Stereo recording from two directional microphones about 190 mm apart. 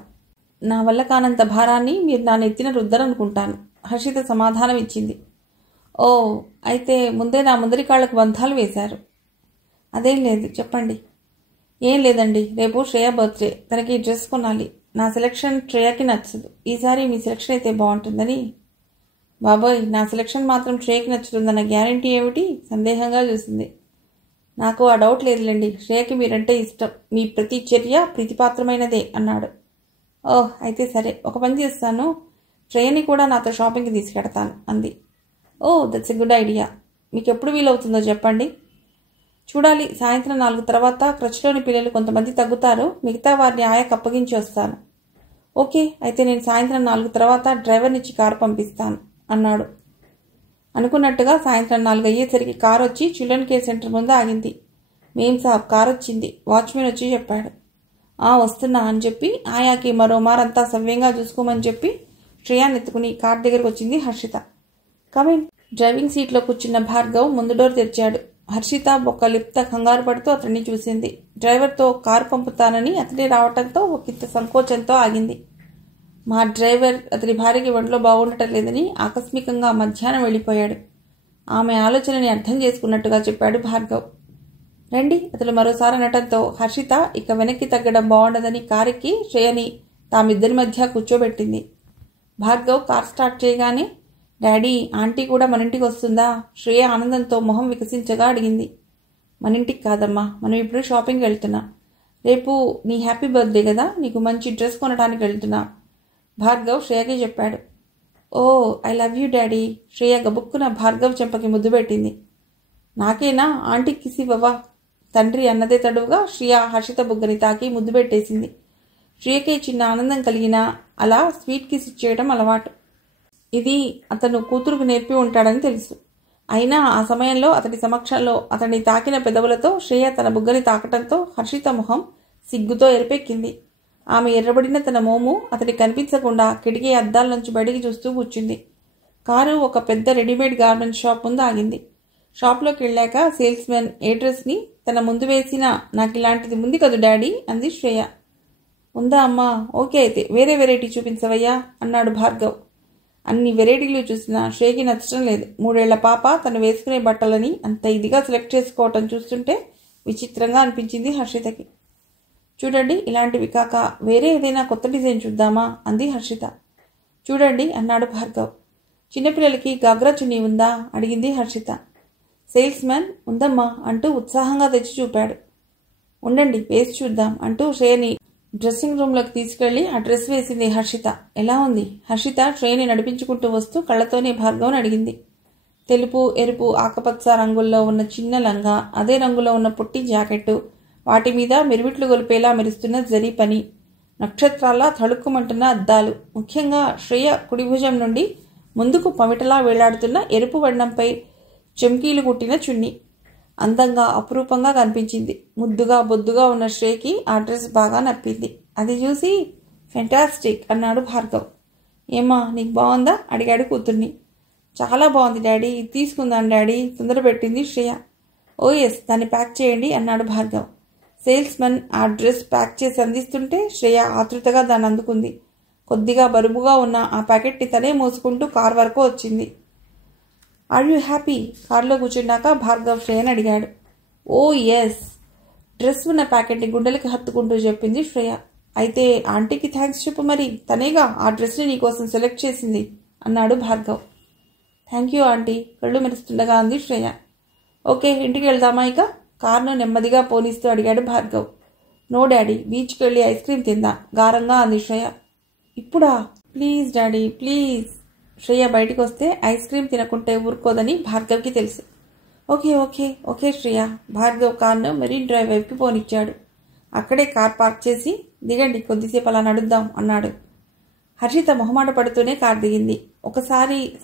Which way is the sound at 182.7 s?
30° right (ahead or behind).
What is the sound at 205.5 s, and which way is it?
A woman's voice, 30° right (ahead or behind).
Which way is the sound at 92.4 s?
30° right (ahead or behind).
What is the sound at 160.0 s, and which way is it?
Speech, 30° right (ahead or behind).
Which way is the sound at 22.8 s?
30° right (ahead or behind).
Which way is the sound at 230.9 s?
30° right (ahead or behind).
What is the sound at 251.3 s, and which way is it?
Speech, 30° right (ahead or behind).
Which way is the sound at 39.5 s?
30° right (ahead or behind).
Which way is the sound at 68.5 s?
30° right (ahead or behind).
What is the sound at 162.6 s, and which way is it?
Speech, 30° right (ahead or behind).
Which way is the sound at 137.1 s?
30° right (ahead or behind).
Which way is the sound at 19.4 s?
30° right (ahead or behind).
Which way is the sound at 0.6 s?
30° right (ahead or behind).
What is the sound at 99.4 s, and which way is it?
A woman's voice, 30° right (ahead or behind).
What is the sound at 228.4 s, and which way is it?
Speech, 30° right (ahead or behind).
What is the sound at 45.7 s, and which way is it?
A woman's voice, 30° right (ahead or behind).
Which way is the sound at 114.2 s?
30° right (ahead or behind).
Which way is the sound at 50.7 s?
30° right (ahead or behind).